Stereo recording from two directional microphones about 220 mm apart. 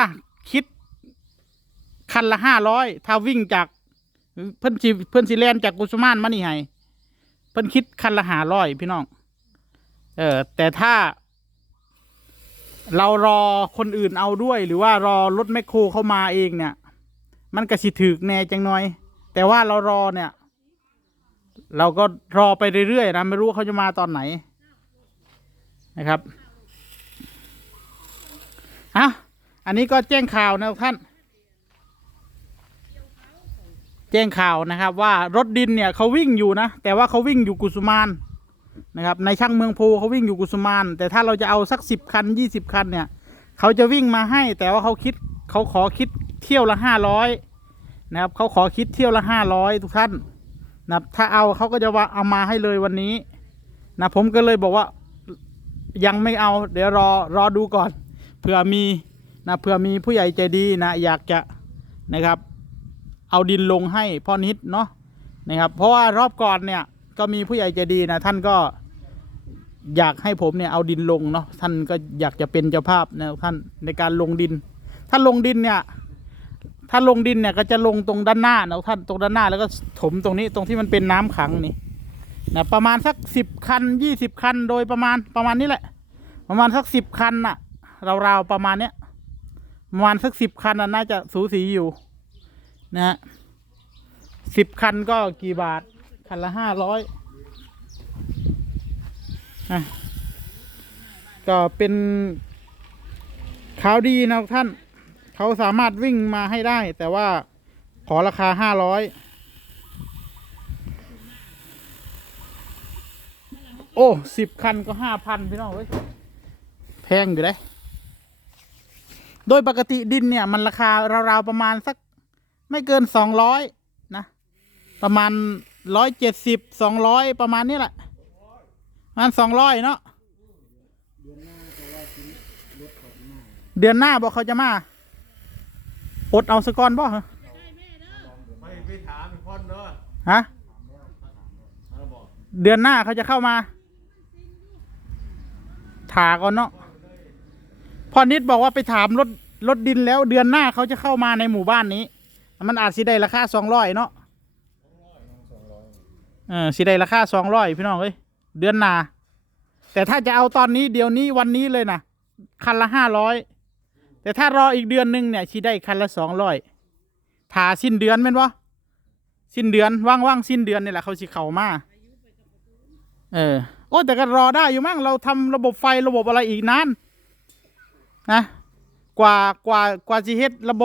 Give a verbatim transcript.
คิดคันละห้าร้อยถ้าวิ่งจากเพิ่นสิเพิ่นสิแล่นจากกุสุมานมานี่ให้เพิ่นคิดคันละห้าร้อยพี่น้องเออแต่ถ้าเรารอคนอื่นเอาด้วยหรือว่ารอรถแมคโครเข้ามาเองเนี่ยมันก็สิถึกแน่จังหน่อยแต่ว่าเรารอเนี่ยเราก็รอไปเรื่อยๆนะไม่รู้เขาจะมาตอนไหนนะครับอ่ะอันนี้ก็แจ้งข่าวนะท่านแจ้งข่าวนะครับว่ารถดินเนี่ยเขาวิ่งอยู่นะแต่ว่าเขาวิ่งอยู่กุสุมานนะครับในช่างเมืองโพเขาวิ่งอยู่กุสุมานแต่ถ้าเราจะเอาสักสิบคันยี่สิบคันเนี่ยเขาจะวิ่งมาให้แต่ว่าเขาคิดเขาขอคิดเที่ยวละห้าร้อยนะครับเขาขอคิดเที่ยวละห้าร้อยทุกท่านนะถ้าเอาเขาก็จะว่าเอามาให้เลยวันนี้นะผมก็เลยบอกว่ายังไม่เอาเดี๋ยวรอรอดูก่อนเผื่อมีนะเผื่อมีผู้ใหญ่ใจดีนะอยากจะนะครับเอาดินลงให้พ่อนิดเนาะนะครับเพราะว่ารอบก่อนเนี่ยก็มีผู้ใหญ่ใจดีนะท่านก็อยากให้ผมเนี่ยเอาดินลงเนาะท่านก็อยากจะเป็นเจ้าภาพนะท่านในการลงดินถ้าลงดินเนี่ยถ้าลงดินเนี่ยก็จะลงตรงด้านหน้านะท่านตรงด้านหน้าแล้วก็ถมตรงนี้ตรงที่มันเป็นน้ำขังนี่นะประมาณสักสิบคันยี่สิบคันโดยประมาณประมาณนี้แหละประมาณสักสิบคันน่ะราวๆประมาณเนี้ยประมาณสักสิบคันน่าจะสูสีอยู่นะฮะสิบคันก็กี่บาทคันละห้าร้อยอ่ะก็เป็นข่าวดีนะท่านเขาสามารถวิ่งมาให้ได้แต่ว่าขอราคาห้าร้อยโอ้สิบคันก็ห้าพันพี่น้องเว้ยแพงอยู่เลยโดยปกติดินเนี่ยมันราคาราวๆประมาณสักไม่เกินสองร้อยนะประมาณร้อยเจ็ดสิบสองร้อยประมาณนี้แหละประมาณสองร้อยเนาะเดือนหน้าบอกเขาจะมาอดเอาสกอนบ่เหรอไม่ไปถามพ่อนเด้อฮะเดือนหน้าเขาจะเข้ามาถาก่อนเนาะพ่อนิดบอกว่าไปถามรถรถดินแล้วเดือนหน้าเขาจะเข้ามาในหมู่บ้านนี้มันอาจสิได้ราคาสองร้อยเนาะเออสิได้ราคาสองร้อยพี่น้องเอ้ยเดือนหน้าแต่ถ้าจะเอาตอนนี้เดี๋ยวนี้วันนี้เลยนะคันละห้าร้อยแต่ถ้ารออีกเดือนหนึ่งเนี่ยสิได้คันละสองร้อยถาสิ้นเดือนแม่นวะสิ้นเดือนว่างๆสิ้นเดือนนี่แหละเขาสิเข้ามาเออโอ้แต่ก็รอได้อยู่มั้งเราทำระบบไฟระบบอะไรอีกนานนะกว่ากว่ากว่าสิเฮ็ดระบบ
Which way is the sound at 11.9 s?
20° right (ahead or behind).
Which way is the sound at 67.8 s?
15° left (ahead or behind).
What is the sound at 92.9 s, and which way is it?
Speech, 35° right (ahead or behind).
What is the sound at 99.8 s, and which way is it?
Snake, 20° right (ahead or behind).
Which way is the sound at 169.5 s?
5° left (ahead or behind).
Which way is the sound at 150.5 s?
5° right (ahead or behind).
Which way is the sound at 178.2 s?
5° left (ahead or behind).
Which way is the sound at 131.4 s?
45° right (ahead or behind).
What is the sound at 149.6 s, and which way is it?
Speech, 10° left (ahead or behind).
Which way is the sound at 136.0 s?
50° right (ahead or behind).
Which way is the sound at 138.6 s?
10° left (ahead or behind).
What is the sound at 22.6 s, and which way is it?
A man's voice, 5° left (ahead or behind).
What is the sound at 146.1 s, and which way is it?
Speech, 5° left (ahead or behind).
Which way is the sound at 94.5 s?
5° right (ahead or behind).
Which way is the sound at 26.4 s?
35° right (ahead or behind).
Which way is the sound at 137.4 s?
50° right (ahead or behind).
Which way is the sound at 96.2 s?
20° left (ahead or behind).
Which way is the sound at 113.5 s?
30° right (ahead or behind).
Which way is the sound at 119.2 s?
30° left (ahead or behind).